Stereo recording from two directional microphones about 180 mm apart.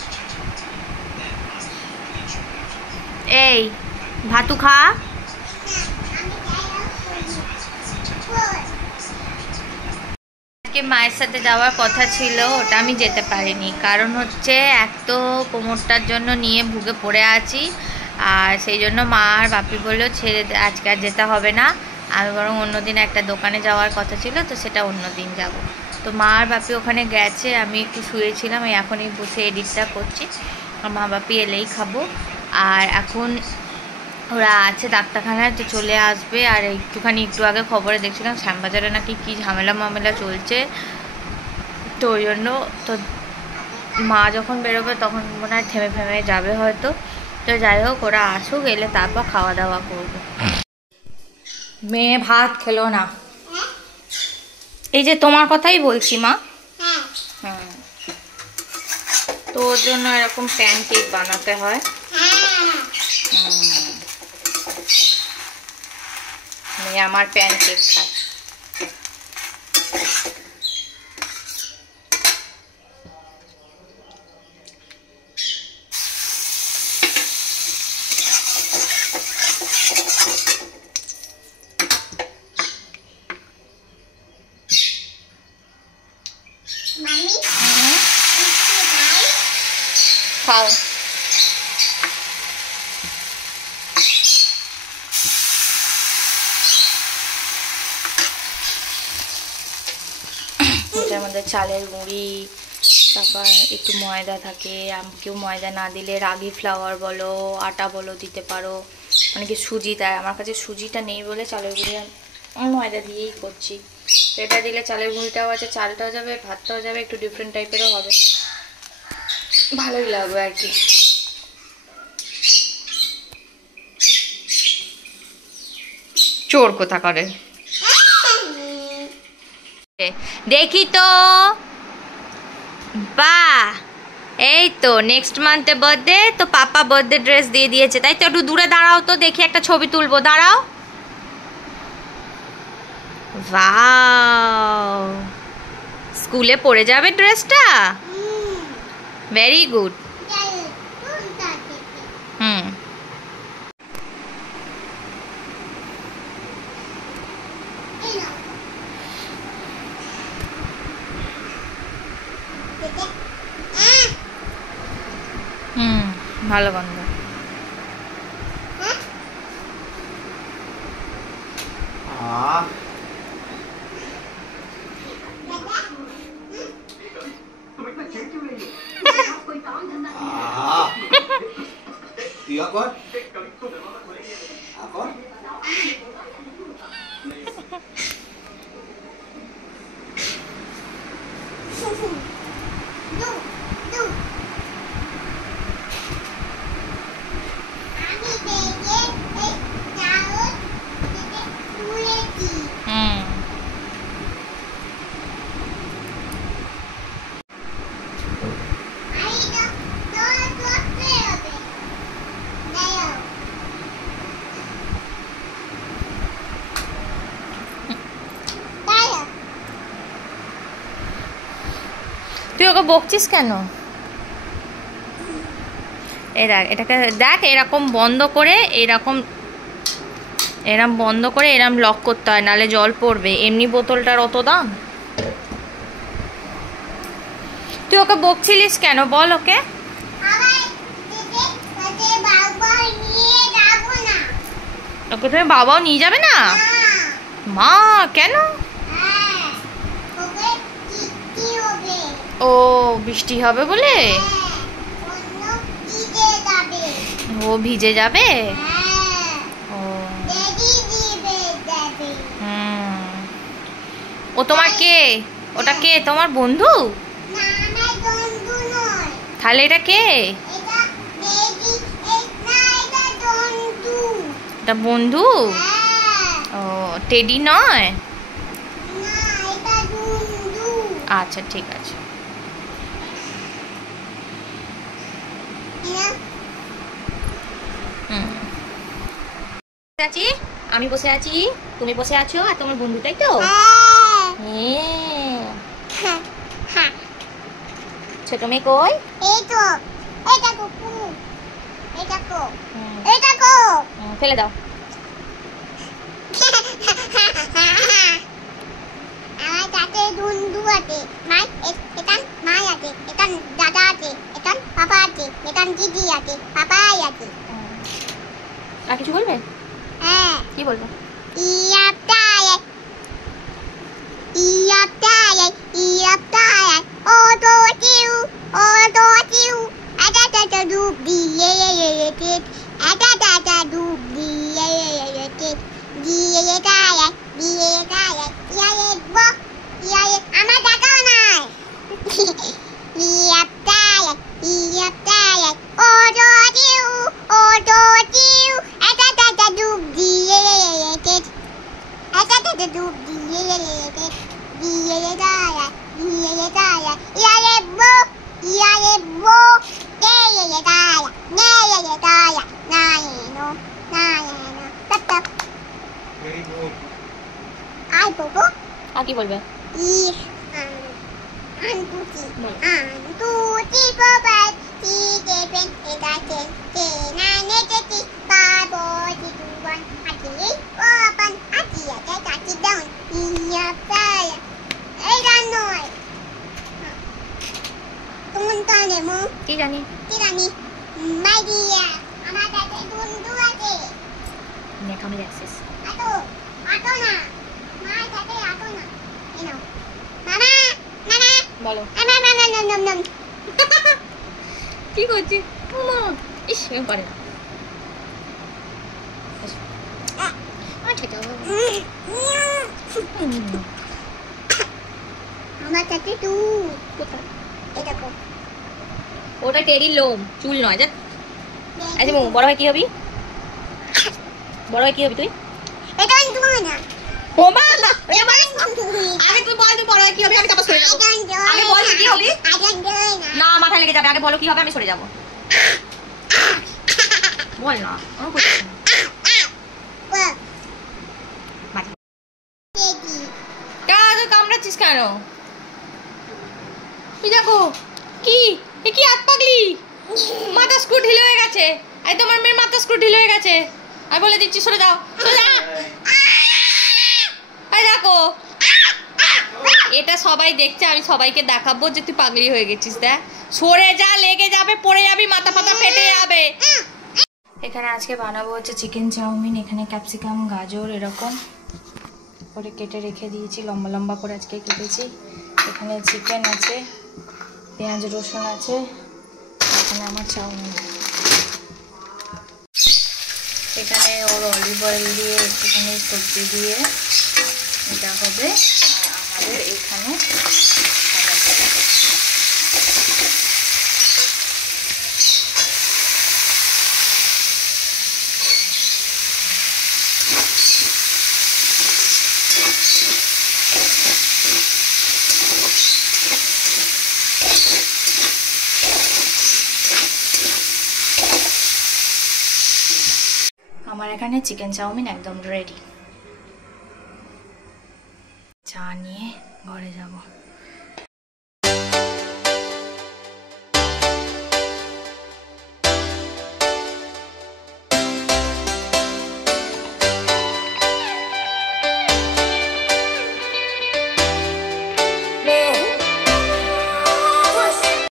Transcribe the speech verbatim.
এই ভাতু খা। আজকে মায়ের সাথে যাওয়ার কথা ছিল, ওটা আমি যেতে পারিনি। কারণ হচ্ছে এক তো কোমরটার জন্য নিয়ে ভুগে পড়ে আছি, আর সেই জন্য মা আর বাপি বললো ছেড়ে আজকে আর যেতে হবে না, আমি বরং অন্যদিন একটা দোকানে যাওয়ার কথা ছিল, তো সেটা অন্য দিন যাব। তো মা আর বাপি ওখানে গেছে, আমি একটু শুয়েছিলাম, এই এখনই বসে এডিটটা করছি। মা বাপি এলেই খাবো। আর এখন ওরা আছে ডাক্তারখানায়, তো চলে আসবে। আর একটুখানি একটু আগে খবরে দেখছিলাম শ্যামবাজারে নাকি কী ঝামেলা মামেলা চলছে, তো ওই জন্য তো মা যখন বেরোবে তখন মনে হয় থেমে ফেমে যাবে হয়তো। তো যাই হোক, ওরা আসুক, এলে তারপর খাওয়া দাওয়া করবো। মেয়ে ভাত খেলো না, এই যে তোমার কথাই বলছি মা। হ্যাঁ, তো ওর জন্য এরকম প্যানকেক বানাতে হয়। মেয়ে আমার প্যানকেক খায়। খাও। এটার মধ্যে চালের গুঁড়ি, তারপর একটু ময়দা থাকে, কেউ ময়দা না দিলে রাগি ফ্লাওয়ার বলো, আটা বলো দিতে পারো, অনেকে সুজি দেয়। আমার কাছে সুজিটা নেই বলে চালের গুঁড়ি আমি ময়দা দিয়েই করছি। এটা দিলে চালের গুঁড়িটাও আছে, চালটাও যাবে, ভাতটাও যাবে, একটু ডিফারেন্ট টাইপেরও হবে, ভালোই লাগবে আর কি। চোর কোথা করে দেখি তো। বাহ, এই তো নেক্সট মান্থে বার্থডে, তো পাপা বার্থডে ড্রেস দিয়ে দিয়েছে, তাই তো? একটু দূরে দাঁড়াও তো, দেখি একটা ছবি তুলবো, দাঁড়াও। ওয়াও, স্কুলে পরে যাবে ড্রেসটা, ভেরি গুড। হুম, হুম, ভালো বন্ধ। তুই ওকে বকছিস কেন? এই দেখ, এটাকে দেখ, এরকম বন্ধ করে, এরকম এরম বন্ধ করে এরম লক করতে হয়, নাহলে জল পড়বে। এমনি বোতলটার অত দাম। তুই ওকে বকছিলিস কেন বল ওকে? ওকে তুমি বাবাও নিয়ে যাবে না? মা কেন? ও বৃষ্টি হবে বলে ও ভিজে যাবে। ও হুম, ও তোমার কে? ওটা কে? তোমার বন্ধু? তাহলে এটা কে? এটা বন্ধু? ও টেডি নয়? আচ্ছা ঠিক আছে। আছি আমি বসে আছি, তুমি বসে আছো আর তোমার বন্ধু, তাই তো? ছোট মেয়ে কই? এই তো, এটা তো এটা তো এটা তো ফেলে দাও। আমার তাতে বন্ধু আছে, মাই এটা মাই আছে, এটা দাদা আছে, এটা পাপা আছে, এটা দিদি আছে, পাপাই আছে। আর কিছু বলবে? হ্যাঁ, কি বলবো? ইয়াটাই ইয়াটাই ইয়াটাই ও তো টিউ ও তো টিউ এটা এটা ডুব দিয়ে তে এটা এটা ডুব দিয়ে তে দিয়ে তাই দিয়ে তাই ইয়া ব ইয়া আমার টাকাও নাই। ইয়াটাই ইয়াটাই ও তো টিউ ও তো টিউ এটা এটা ডুব দিয়ে তে এটা এটা ডুব দিয়ে তে দিয়ে তাই দিয়ে তাই ইয়া ব ইয়া ব তে তাই নে তাই নাই নো নাই no top top. Very good. I বলবো? আর কি বলবে? ই আন্তুটি আন্তুটি বাবাই টি তে পেন এটা তে তে না নে তে টি বাবো টি দুয়ান আটি ওপেন আটি এটা কাটি ডাউন ইয়া পাই এই গান নয় তুমি জানে মো? কি জানি কি জানি মাই ডিয়া আমার কাছে বন্ধু আছে। নে কামে অ্যাক্সেস আতো আতো না মাই কাছে আতো না এই নাও মামা মামা বলো মামা মামা নম নম নম কি করছিস? মামা ইস এম করে আচ্ছা তো আমার কাছে তুই কোথায়? এটা কো ওটা টেরির লোম, চুল নয়। যা আচ্ছা মু বড় হয় কি হবি? বড় হয় কি হবি তুই? এটা আমি তোমার না ও মা এ মানে আগে তুই বল তুই বড় হয় কি হবি, আমি তারপর সরে যাব। আগে বল কি হবি? না মাথা লেগে যাবে, আগে বলো কি হবে, আমি সরে যাব। বল না ও বুঝছ না মাথা টেডি কাজ কামড়াচ্ছিস কেন? তুই দেখো কি এ কি হাত পাগলি, মাথা স্ক্রু ঢিলে হয়ে গেছে। আই তোমার মেয়ের মাথা স্ক্রু ঢিলে হয়ে গেছে, আমি বলে দিচ্ছি সরে যাও সরে যা। আই দেখো এটা সবাই দেখছে, আমি সবাইকে দেখাবো যে তুই পাগলি হয়ে গেছিস। দেখ সরে যা, লেগে যাবে, পড়ে যাবি, মাথা ফাতা ফেটে যাবে। এখানে আজকে বানাবো হচ্ছে চিকেন চাউমিন। এখানে ক্যাপসিকাম গাজর এরকম করে কেটে রেখে দিয়েছি, লম্বা লম্বা করে আজকে কেটেছি। এখানে চিকেন আছে, পেঁয়াজ রসুন আছে, এখানে আমার চাউমিন। এখানে ওর অলিভ অয়েল দিয়ে একটুখানি সবজি দিয়ে এটা হবে। আর আমাদের এখানে আমার এখানে চিকেন চাউমিন একদম রেডি। চা নিয়ে ঘরে যাব।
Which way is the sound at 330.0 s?
Centre (ahead or behind).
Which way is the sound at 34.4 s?
5° right (ahead or behind).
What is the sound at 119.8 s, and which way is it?
A woman's voice, 5° right (ahead or behind).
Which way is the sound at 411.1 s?
Centre (ahead or behind).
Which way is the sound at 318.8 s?
40° left (ahead or behind).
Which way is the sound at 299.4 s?
Centre (ahead or behind).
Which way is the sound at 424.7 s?
30° left (ahead or behind).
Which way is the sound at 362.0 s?
5° right (ahead or behind).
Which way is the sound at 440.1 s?
Centre (ahead or behind).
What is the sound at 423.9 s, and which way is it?
Cat, 5° right (ahead or behind).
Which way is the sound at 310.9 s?
5° left (ahead or behind).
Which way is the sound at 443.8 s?
45° left (ahead or behind).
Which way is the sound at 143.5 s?
Centre (ahead or behind).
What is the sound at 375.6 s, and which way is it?
Child singing, 5° left (ahead or behind).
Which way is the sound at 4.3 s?
10° left (ahead or behind).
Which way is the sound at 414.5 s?
15° right (ahead or behind).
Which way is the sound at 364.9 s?
Centre (ahead or behind).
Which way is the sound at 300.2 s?
20° right (ahead or behind).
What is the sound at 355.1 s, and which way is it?
Babbling, centre (ahead or behind).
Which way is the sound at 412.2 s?
10° right (ahead or behind).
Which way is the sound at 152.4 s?
Centre (ahead or behind).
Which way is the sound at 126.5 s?
Centre (ahead or behind).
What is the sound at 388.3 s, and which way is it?
Babbling, 35° right (ahead or behind).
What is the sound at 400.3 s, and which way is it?
Goat, 5° left (ahead or behind).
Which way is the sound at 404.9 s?
25° left (ahead or behind).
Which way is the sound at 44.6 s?
10° left (ahead or behind).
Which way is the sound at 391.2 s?
25° right (ahead or behind).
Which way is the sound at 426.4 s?
10° left (ahead or behind).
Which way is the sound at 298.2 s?
15° left (ahead or behind).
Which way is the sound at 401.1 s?
10° left (ahead or behind).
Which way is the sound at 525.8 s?
Centre (ahead or behind).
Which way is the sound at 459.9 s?
40° left (ahead or behind).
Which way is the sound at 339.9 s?
20° left (ahead or behind).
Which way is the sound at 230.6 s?
Centre (ahead or behind).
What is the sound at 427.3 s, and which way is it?
A woman's voice, 20° left (ahead or behind).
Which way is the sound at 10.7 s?
Centre (ahead or behind).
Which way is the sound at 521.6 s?
Centre (ahead or behind).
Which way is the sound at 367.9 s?
5° right (ahead or behind).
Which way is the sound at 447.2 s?
45° left (ahead or behind).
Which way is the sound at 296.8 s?
10° right (ahead or behind).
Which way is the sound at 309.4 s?
Centre (ahead or behind).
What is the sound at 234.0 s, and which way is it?
Speech, 10° right (ahead or behind).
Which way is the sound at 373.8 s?
10° left (ahead or behind).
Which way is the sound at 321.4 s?
5° right (ahead or behind).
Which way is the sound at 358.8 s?
15° left (ahead or behind).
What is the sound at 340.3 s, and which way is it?
Child singing, centre (ahead or behind).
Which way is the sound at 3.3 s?
10° left (ahead or behind).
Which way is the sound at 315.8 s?
5° right (ahead or behind).